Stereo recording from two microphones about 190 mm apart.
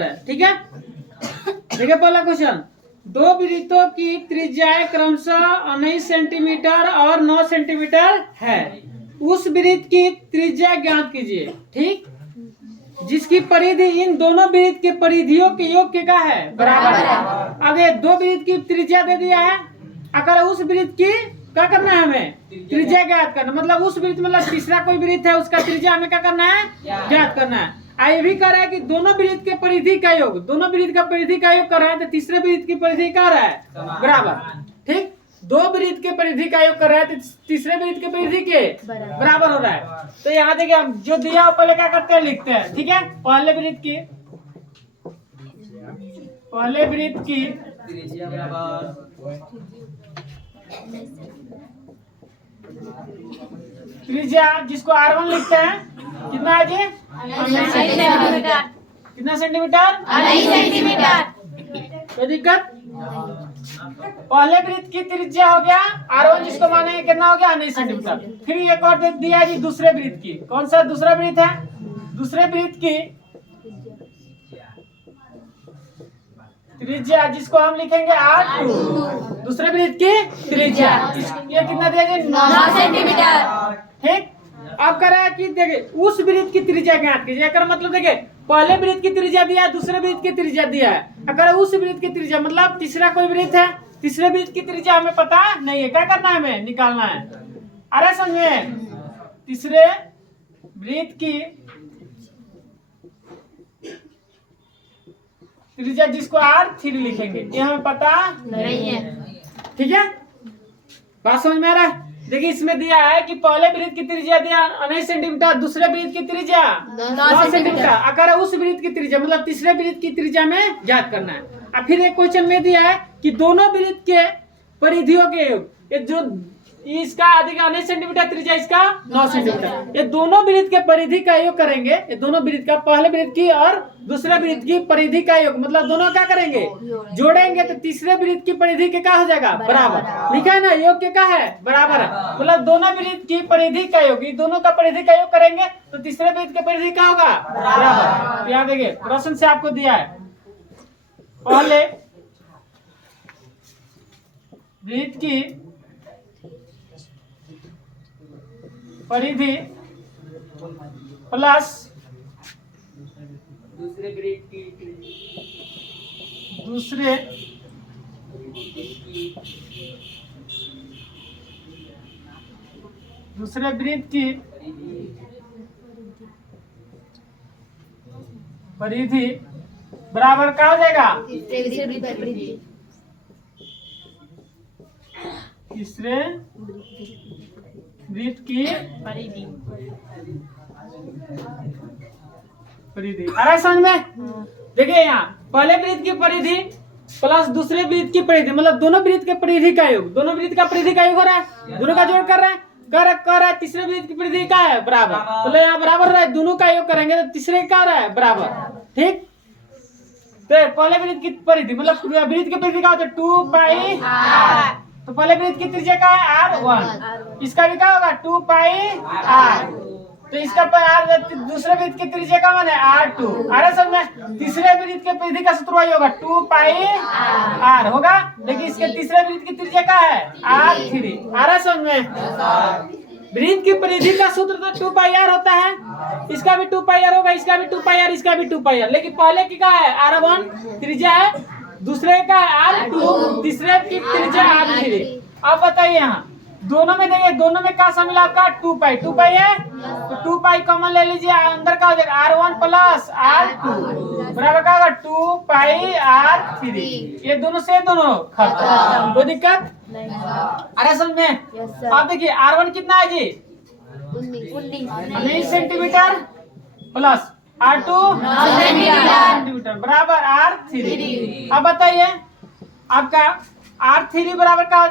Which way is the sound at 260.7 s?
20° right (ahead or behind).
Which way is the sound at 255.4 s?
20° right (ahead or behind).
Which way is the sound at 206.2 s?
35° right (ahead or behind).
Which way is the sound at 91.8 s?
45° right (ahead or behind).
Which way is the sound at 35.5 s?
45° right (ahead or behind).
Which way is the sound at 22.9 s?
60° right (ahead or behind).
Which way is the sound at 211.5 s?
25° right (ahead or behind).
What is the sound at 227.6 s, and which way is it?
Speech, 10° right (ahead or behind).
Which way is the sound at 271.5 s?
20° right (ahead or behind).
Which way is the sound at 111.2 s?
55° right (ahead or behind).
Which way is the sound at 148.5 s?
30° right (ahead or behind).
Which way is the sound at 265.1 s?
20° right (ahead or behind).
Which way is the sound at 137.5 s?
40° right (ahead or behind).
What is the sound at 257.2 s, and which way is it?
A woman's voice, 20° right (ahead or behind).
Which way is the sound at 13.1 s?
55° right (ahead or behind).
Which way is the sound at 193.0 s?
Centre (ahead or behind).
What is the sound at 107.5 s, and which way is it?
A woman's voice, 20° right (ahead or behind).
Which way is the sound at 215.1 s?
25° right (ahead or behind).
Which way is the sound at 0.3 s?
60° right (ahead or behind).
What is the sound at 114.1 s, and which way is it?
Speech, 15° right (ahead or behind).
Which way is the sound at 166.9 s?
15° right (ahead or behind).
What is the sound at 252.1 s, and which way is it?
A woman's voice, 20° right (ahead or behind).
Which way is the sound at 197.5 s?
30° right (ahead or behind).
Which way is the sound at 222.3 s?
15° right (ahead or behind).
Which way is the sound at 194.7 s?
35° right (ahead or behind).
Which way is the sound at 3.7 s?
65° right (ahead or behind).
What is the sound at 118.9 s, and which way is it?
A woman's voice, 50° right (ahead or behind).